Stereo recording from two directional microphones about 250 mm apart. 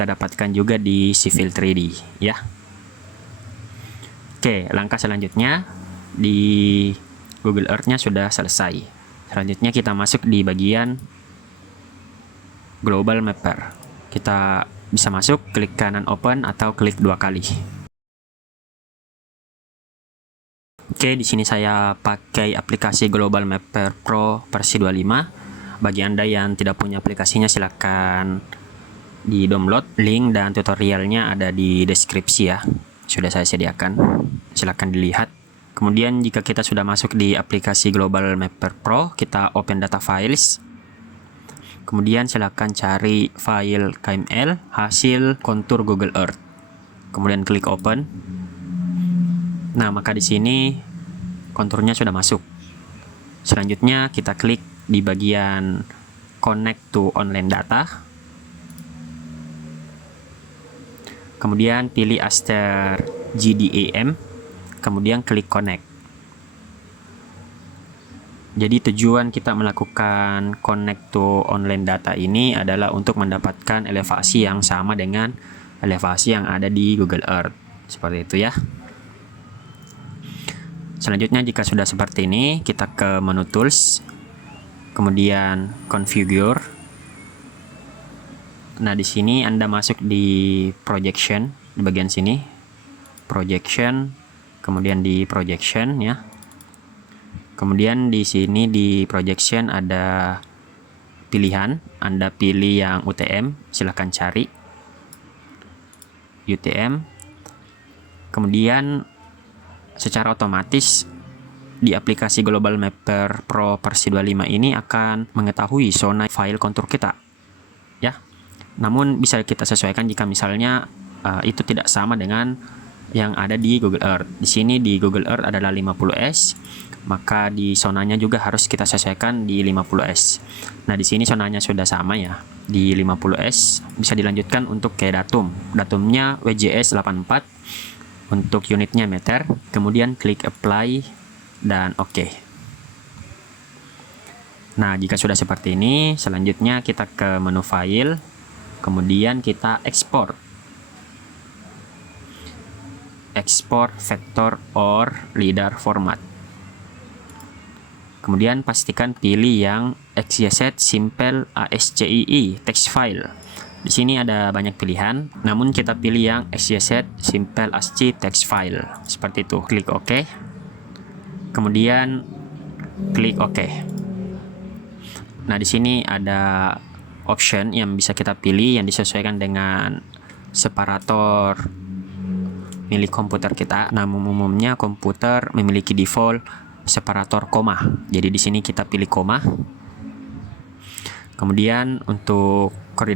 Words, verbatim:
kita dapatkan juga di Civil tiga D ya. Oke, langkah selanjutnya di Google Earth-nya sudah selesai. Selanjutnya kita masuk di bagian Global Mapper. Kita bisa masuk, klik kanan open atau klik dua kali. Oke, di sini saya pakai aplikasi Global Mapper Pro versi dua puluh lima. Bagi Anda yang tidak punya aplikasinya, silakan di download. Link dan tutorialnya ada di deskripsi ya. Sudah saya sediakan. Silakan dilihat. Kemudian jika kita sudah masuk di aplikasi Global Mapper Pro, kita open data files. Kemudian silakan cari file K M L hasil kontur Google Earth. Kemudian klik open. Nah, maka di sini konturnya sudah masuk. Selanjutnya kita klik di bagian connect to online data. Kemudian pilih Aster G D A M. Kemudian klik connect. Jadi tujuan kita melakukan connect to online data ini adalah untuk mendapatkan elevasi yang sama dengan elevasi yang ada di Google Earth. Seperti itu ya. Selanjutnya jika sudah seperti ini, kita ke menu tools. Kemudian configure. Nah, di sini Anda masuk di projection di bagian sini. Projection, kemudian di projection ya. Kemudian di sini di projection ada pilihan, Anda pilih yang U T M, silahkan cari U T M. Kemudian secara otomatis di aplikasi Global Mapper Pro versi dua puluh lima ini akan mengetahui zona file kontur kita ya. Namun bisa kita sesuaikan jika misalnya uh, itu tidak sama dengan yang ada di Google Earth. Di sini di Google Earth adalah lima puluh S, maka di zonanya juga harus kita sesuaikan di lima puluh S. Nah, di sini zonanya sudah sama ya, di lima puluh S. Bisa dilanjutkan untuk ke datum. Datumnya W J S delapan puluh empat, untuk unitnya meter. Kemudian klik apply dan oke. Okay. Nah, jika sudah seperti ini, selanjutnya kita ke menu file. Kemudian kita ekspor. Export vector or lidar format. Kemudian pastikan pilih yang X Y Z simple A S C I I text file. Di sini ada banyak pilihan, namun kita pilih yang X Y Z simple A S C I I text file. Seperti itu. Klik OK. Kemudian klik OK. Nah, di sini ada option yang bisa kita pilih yang disesuaikan dengan separator milik komputer kita. Nah, umumnya komputer memiliki default separator koma. Jadi di sini kita pilih koma. Kemudian untuk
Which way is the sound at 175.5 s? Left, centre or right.
Right.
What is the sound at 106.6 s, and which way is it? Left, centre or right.
Speech, right.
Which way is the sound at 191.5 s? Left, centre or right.
Right.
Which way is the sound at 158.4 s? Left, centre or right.
Right.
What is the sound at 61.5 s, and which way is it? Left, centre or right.
Speech, right.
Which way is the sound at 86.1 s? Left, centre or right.
Right.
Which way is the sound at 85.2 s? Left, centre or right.
Right.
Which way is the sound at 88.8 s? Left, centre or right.
Right.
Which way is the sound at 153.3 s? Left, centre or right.
Right.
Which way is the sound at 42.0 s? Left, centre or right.
Right.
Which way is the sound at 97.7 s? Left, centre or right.
Right.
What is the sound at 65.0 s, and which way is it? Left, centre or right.
Speech, right.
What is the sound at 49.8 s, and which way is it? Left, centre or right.
Speech, right.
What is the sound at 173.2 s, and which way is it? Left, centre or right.
Speech, right.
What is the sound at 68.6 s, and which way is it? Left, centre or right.
Speech, right.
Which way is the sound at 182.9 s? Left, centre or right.
Right.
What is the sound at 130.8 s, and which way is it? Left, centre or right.
Speech, right.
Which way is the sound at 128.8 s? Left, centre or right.
Right.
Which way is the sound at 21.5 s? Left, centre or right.
Right.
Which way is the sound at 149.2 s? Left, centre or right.
Right.